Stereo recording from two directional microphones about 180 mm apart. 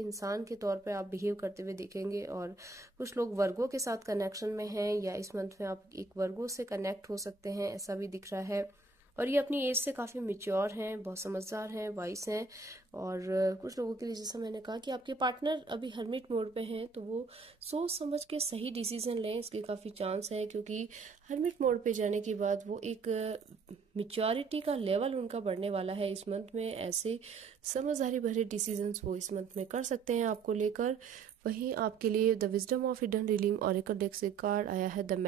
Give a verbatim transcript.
इंसान के तौर पे आप बिहेव करते हुए दिखेंगे। और कुछ लोग वर्गो के साथ कनेक्शन में हैं या इस मंथ में आप एक वर्गो से कनेक्ट हो सकते हैं, ऐसा भी दिख रहा है। और ये अपनी एज से काफ़ी मैच्योर हैं, बहुत समझदार हैं, वाइस हैं। और कुछ लोगों के लिए जैसा मैंने कहा कि आपके पार्टनर अभी हर्मिट मोड पे हैं, तो वो सोच समझ के सही डिसीजन लें, इसके काफ़ी चांस है, क्योंकि हर्मिट मोड पे जाने के बाद वो एक मैच्योरिटी का लेवल उनका बढ़ने वाला है इस मंथ में। ऐसे समझदारी भरे डिसीजंस वो इस मंथ में कर सकते हैं आपको लेकर। वहीं आपके लिए the wisdom of hidden realm oracle deck से कार्ड आया है द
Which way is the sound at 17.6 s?
35° right (ahead or behind).